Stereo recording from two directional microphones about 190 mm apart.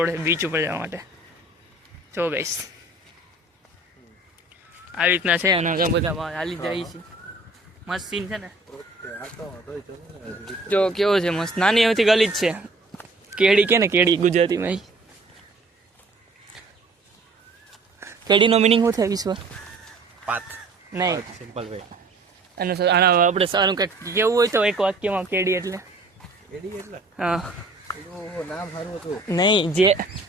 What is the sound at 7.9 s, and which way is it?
Speech, centre (ahead or behind).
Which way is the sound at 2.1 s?
10° right (ahead or behind).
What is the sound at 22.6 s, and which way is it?
Speech, 55° right (ahead or behind).